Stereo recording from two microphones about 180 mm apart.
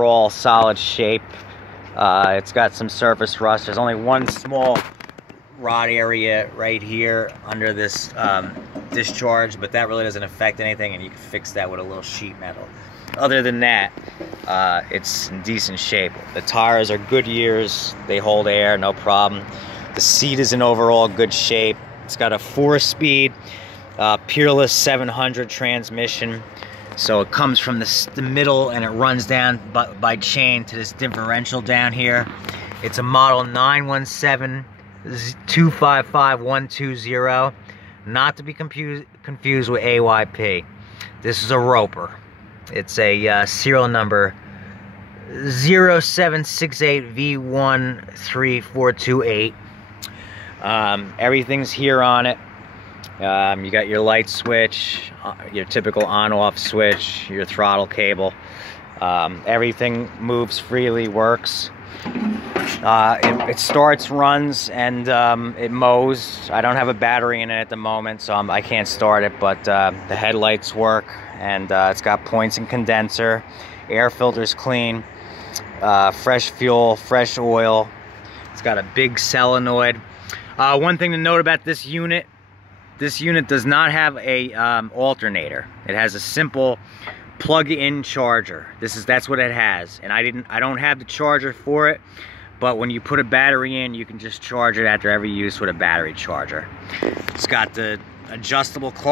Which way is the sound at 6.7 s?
10° left (ahead or behind).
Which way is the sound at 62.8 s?
Centre (ahead or behind).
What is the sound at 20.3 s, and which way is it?
A man's voice, 5° left (ahead or behind).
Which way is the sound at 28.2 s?
20° left (ahead or behind).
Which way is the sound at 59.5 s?
10° right (ahead or behind).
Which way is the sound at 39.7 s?
10° left (ahead or behind).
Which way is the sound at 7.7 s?
10° left (ahead or behind).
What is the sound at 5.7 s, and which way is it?
Speech, 45° left (ahead or behind).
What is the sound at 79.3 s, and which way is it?
Speech, 5° left (ahead or behind).